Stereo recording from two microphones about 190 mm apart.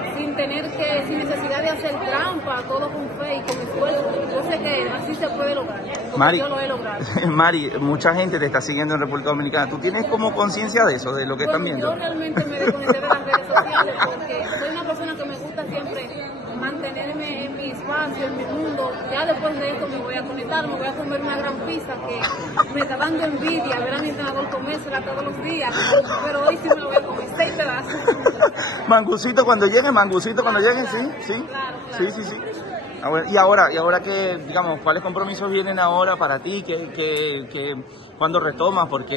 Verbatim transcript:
Sin tener que, sin necesidad de hacer trampa, todo con fe y con esfuerzo. Yo sé que así se puede lograr, como Mari, yo lo he logrado. Mari, mucha gente te está siguiendo en República Dominicana. ¿Tú tienes como conciencia de eso, de lo que bueno, están viendo? Yo realmente me desconecté de las redes sociales porque soy una persona que me gusta siempre mantenerme en mi espacio, en mi mundo. Ya después de esto me voy a conectar, me voy a comer una gran pizza que me está dando envidia ver a mi entrenador comérsela todos los días, pero hoy sí me lo voy a comer seis pedazos. Mangucito cuando llegue, mangucito cuando llegue, sí, sí, claro, claro. sí, sí, sí. Y ahora, y ahora que, digamos, ¿cuáles compromisos vienen ahora para ti? Que, que, que, ¿cuándo retomas? Porque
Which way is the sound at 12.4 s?
20° left (ahead or behind).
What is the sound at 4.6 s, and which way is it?
Snicker, 10° left (ahead or behind).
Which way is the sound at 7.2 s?
20° left (ahead or behind).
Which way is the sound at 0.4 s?
10° left (ahead or behind).